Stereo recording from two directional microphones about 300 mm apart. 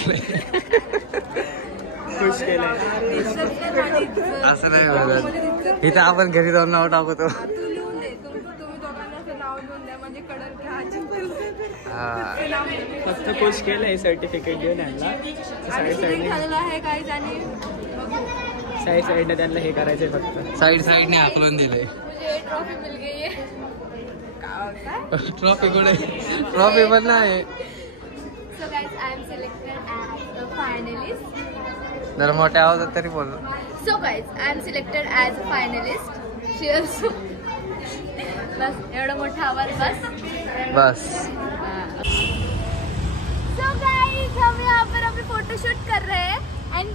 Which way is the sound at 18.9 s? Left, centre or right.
Left.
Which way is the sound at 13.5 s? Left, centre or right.
Left.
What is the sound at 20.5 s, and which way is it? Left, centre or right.
A man's voice, centre.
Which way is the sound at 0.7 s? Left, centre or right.
Centre.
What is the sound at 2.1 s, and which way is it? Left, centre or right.
Chatter, left.